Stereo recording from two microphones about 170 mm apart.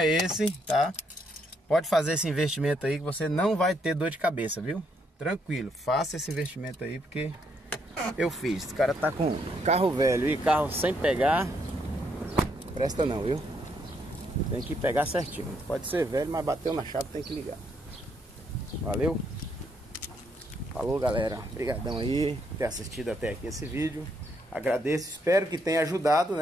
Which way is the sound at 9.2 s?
35° right (ahead or behind).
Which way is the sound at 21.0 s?
25° right (ahead or behind).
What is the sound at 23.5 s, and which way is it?
Speech, 15° right (ahead or behind).